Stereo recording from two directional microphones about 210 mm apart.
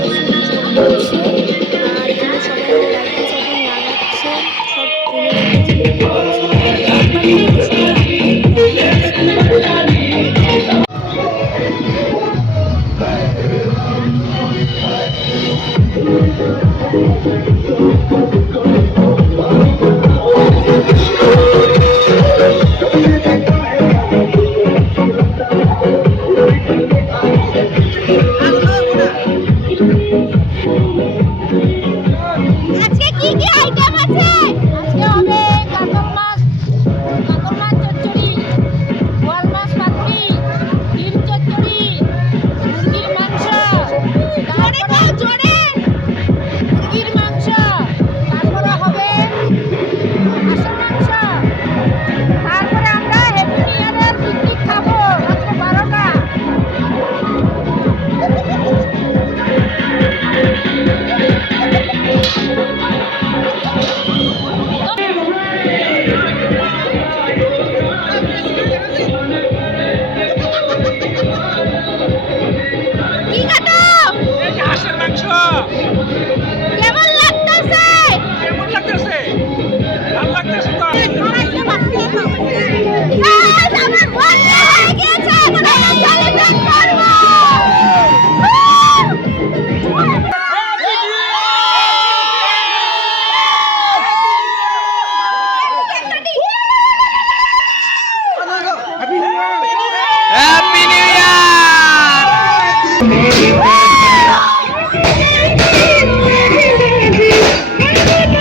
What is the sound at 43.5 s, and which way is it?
Music, 25° left (ahead or behind).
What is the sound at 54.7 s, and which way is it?
Music, 15° left (ahead or behind).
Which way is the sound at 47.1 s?
20° left (ahead or behind).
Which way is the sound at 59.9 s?
70° left (ahead or behind).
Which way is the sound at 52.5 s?
10° left (ahead or behind).